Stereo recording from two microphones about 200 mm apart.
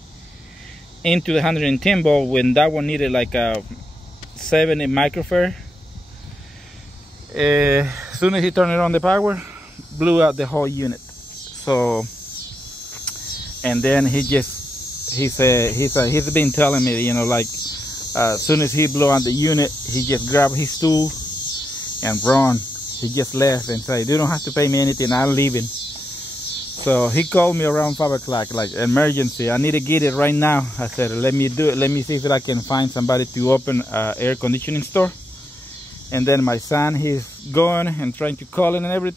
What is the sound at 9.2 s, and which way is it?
Speech, 10° right (ahead or behind).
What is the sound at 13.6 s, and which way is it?
Speech, 5° left (ahead or behind).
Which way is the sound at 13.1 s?
5° left (ahead or behind).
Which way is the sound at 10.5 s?
15° left (ahead or behind).